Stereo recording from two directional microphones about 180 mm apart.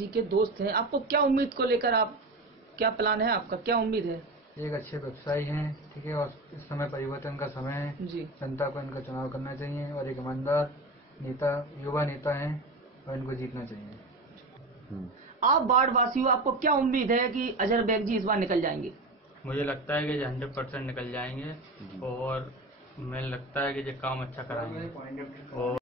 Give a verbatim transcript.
के दोस्त हैं, आपको क्या उम्मीद को लेकर आप क्या प्लान है आपका, क्या उम्मीद है? एक अच्छे व्यवसायी हैं, ठीक है, और इस समय परिवर्तन का समय है जी। जनता को इनका चुनाव करना चाहिए और एक ईमानदार नेता, युवा नेता हैं और इनको जीतना चाहिए। आप बाढ़ वासी हो, आपको क्या उम्मीद है कि अजहर बेग जी इस बार निकल जाएंगे? मुझे लगता है कि हंड्रेड परसेंट निकल जाएंगे और मुझे लगता है कि ये काम अच्छा कराएंगे और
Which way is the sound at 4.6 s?
15° left (ahead or behind).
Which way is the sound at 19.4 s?
15° left (ahead or behind).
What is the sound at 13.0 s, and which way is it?
A man's voice, 15° left (ahead or behind).